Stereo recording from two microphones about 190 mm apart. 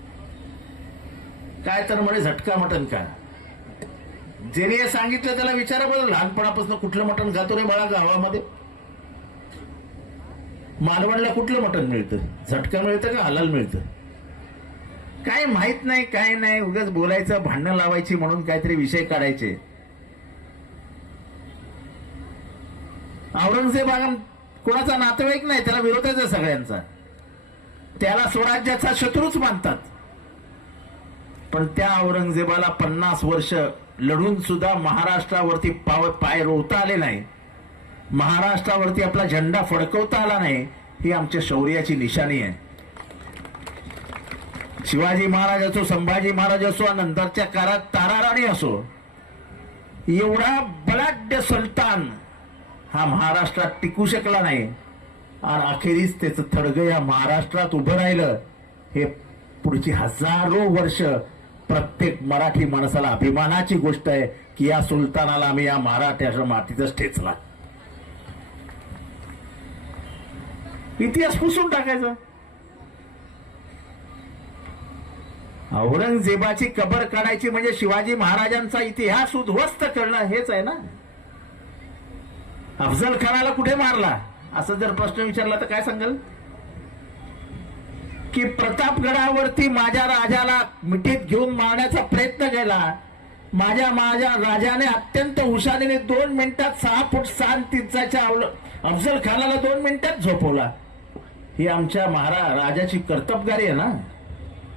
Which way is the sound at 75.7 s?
45° right (ahead or behind).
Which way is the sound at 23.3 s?
45° right (ahead or behind).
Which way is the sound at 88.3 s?
40° right (ahead or behind).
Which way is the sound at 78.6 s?
55° right (ahead or behind).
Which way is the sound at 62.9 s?
45° right (ahead or behind).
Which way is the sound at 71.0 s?
45° right (ahead or behind).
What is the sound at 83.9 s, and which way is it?
A man's voice, 45° right (ahead or behind).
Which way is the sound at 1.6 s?
45° right (ahead or behind).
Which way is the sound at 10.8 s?
45° right (ahead or behind).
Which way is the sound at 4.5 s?
45° right (ahead or behind).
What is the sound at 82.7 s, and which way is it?
A man's voice, 45° right (ahead or behind).